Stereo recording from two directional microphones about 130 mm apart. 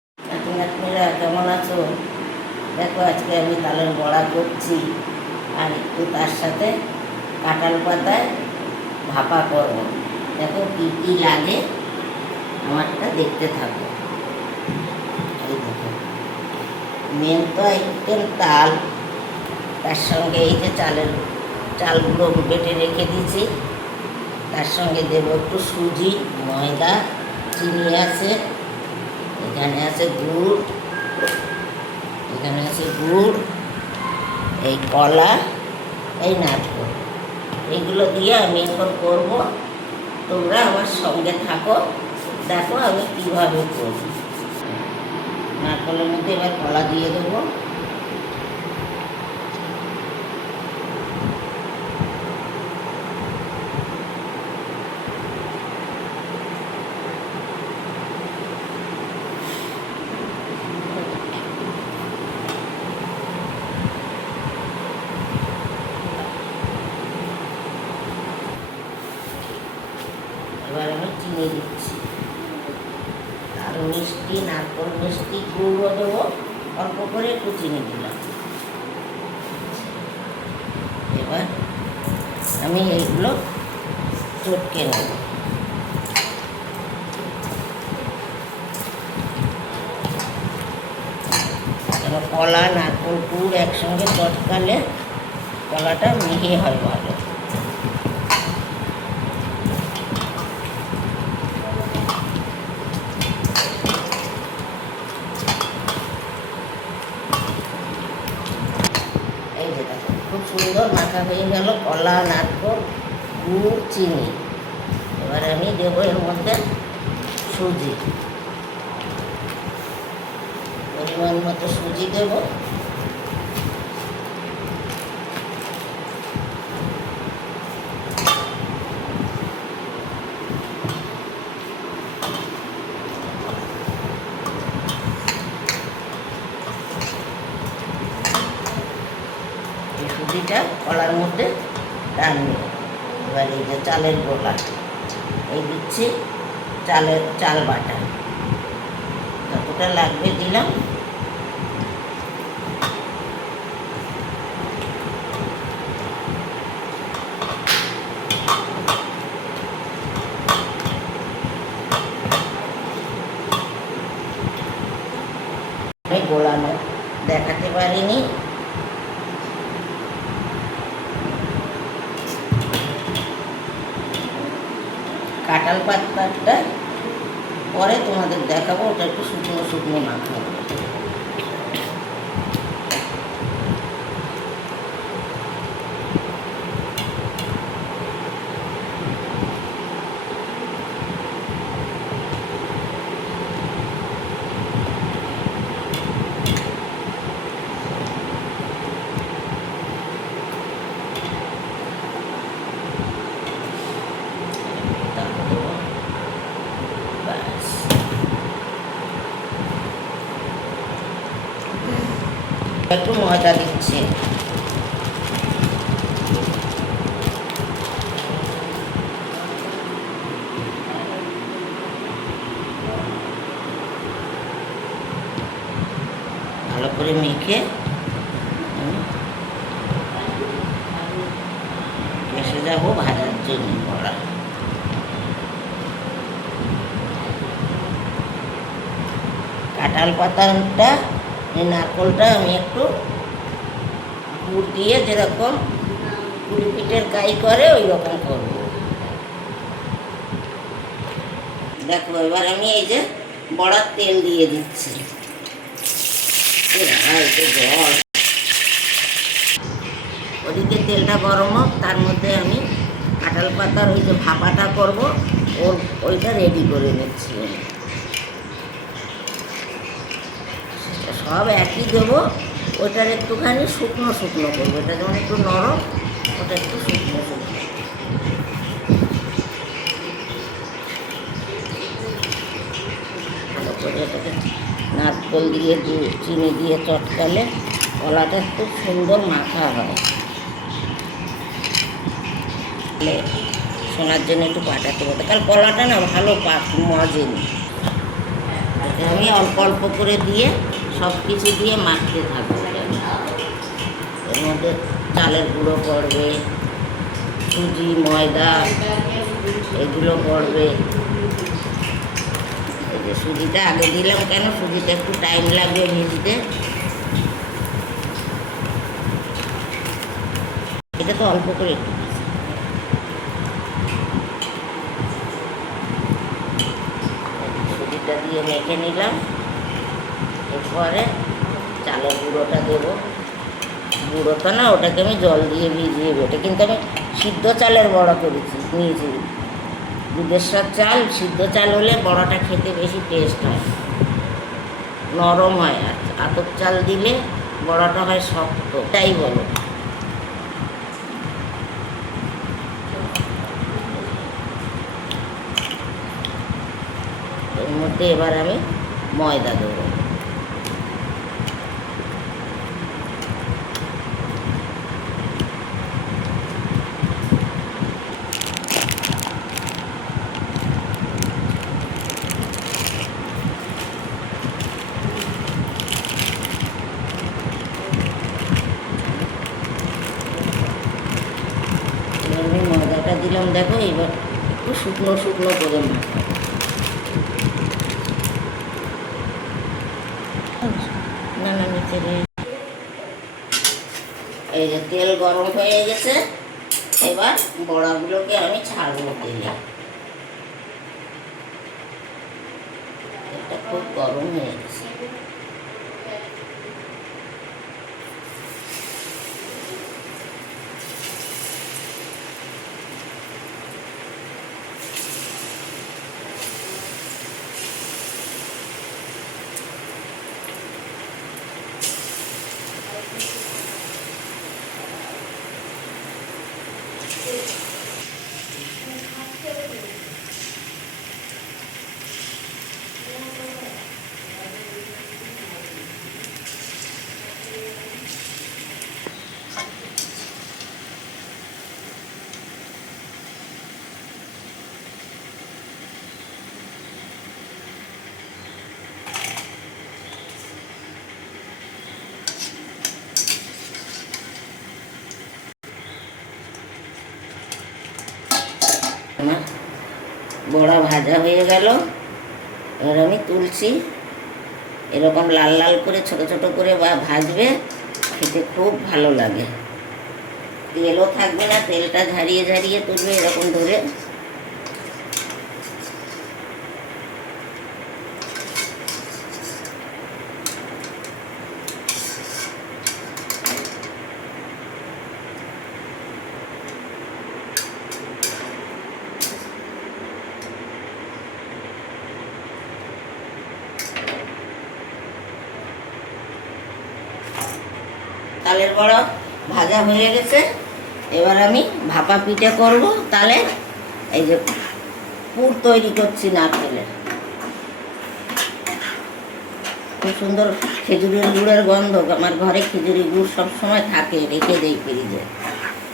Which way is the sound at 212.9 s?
20° left (ahead or behind).